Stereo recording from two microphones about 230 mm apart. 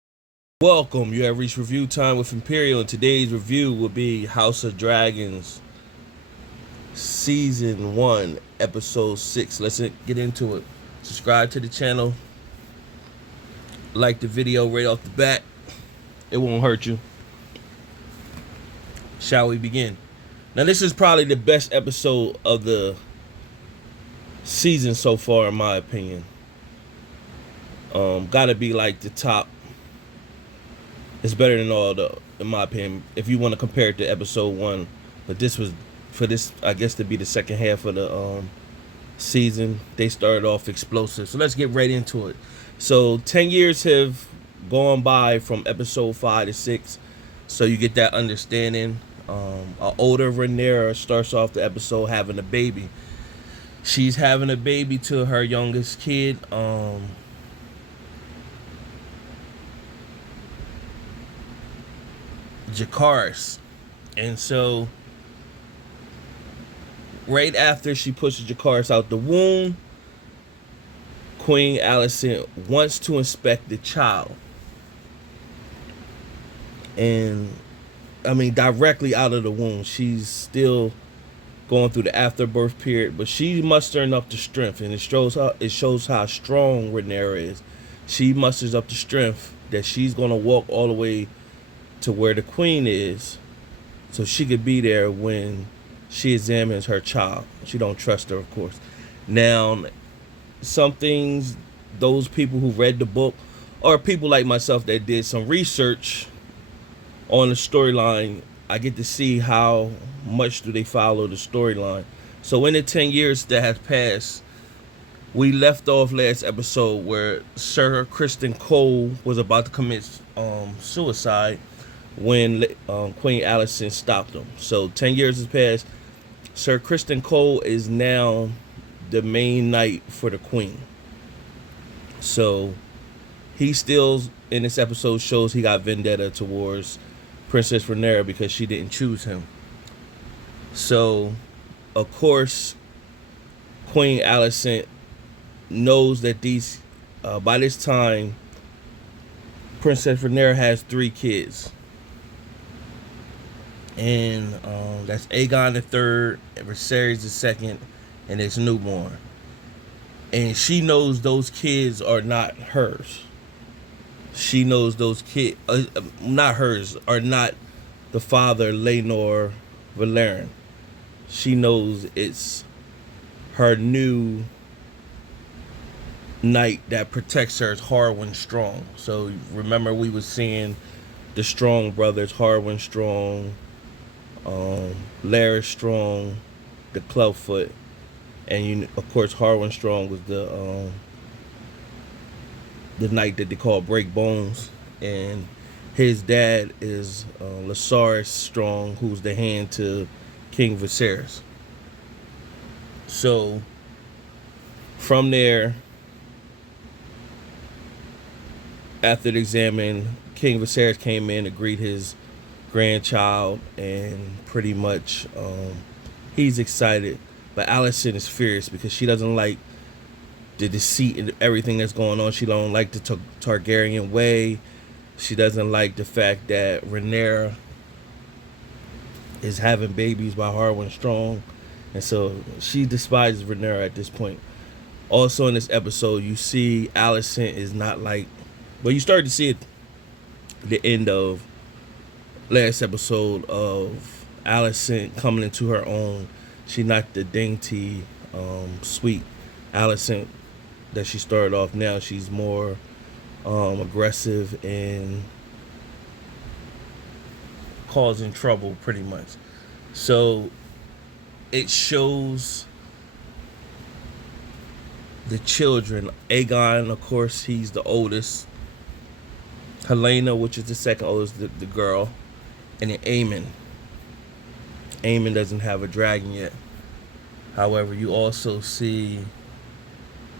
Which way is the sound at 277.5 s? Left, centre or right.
Right.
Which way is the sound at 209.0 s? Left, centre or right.
Right.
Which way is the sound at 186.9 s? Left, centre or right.
Right.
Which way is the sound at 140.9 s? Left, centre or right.
Right.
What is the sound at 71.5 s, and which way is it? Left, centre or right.
Speech, right.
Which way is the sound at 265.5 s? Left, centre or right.
Right.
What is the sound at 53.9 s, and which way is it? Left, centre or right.
Speech, right.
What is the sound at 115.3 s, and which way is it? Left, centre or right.
Speech, right.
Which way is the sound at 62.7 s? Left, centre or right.
Right.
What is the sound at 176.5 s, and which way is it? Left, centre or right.
Speech, right.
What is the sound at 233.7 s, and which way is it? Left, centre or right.
Speech, right.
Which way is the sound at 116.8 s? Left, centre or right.
Right.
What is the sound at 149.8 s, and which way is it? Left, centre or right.
Speech, right.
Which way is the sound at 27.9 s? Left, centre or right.
Right.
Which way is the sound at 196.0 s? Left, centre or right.
Right.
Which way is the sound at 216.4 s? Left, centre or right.
Right.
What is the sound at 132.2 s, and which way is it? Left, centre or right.
Speech, right.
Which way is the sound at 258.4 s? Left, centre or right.
Right.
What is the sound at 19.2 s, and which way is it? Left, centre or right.
Speech, right.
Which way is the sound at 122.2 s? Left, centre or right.
Right.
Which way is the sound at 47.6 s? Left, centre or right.
Right.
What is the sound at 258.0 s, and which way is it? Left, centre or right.
Speech, right.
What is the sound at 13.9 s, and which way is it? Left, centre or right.
Speech, right.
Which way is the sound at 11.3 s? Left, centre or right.
Right.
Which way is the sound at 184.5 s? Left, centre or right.
Right.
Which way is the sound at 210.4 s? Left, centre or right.
Right.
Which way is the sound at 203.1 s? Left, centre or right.
Right.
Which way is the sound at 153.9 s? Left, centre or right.
Right.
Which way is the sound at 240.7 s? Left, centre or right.
Right.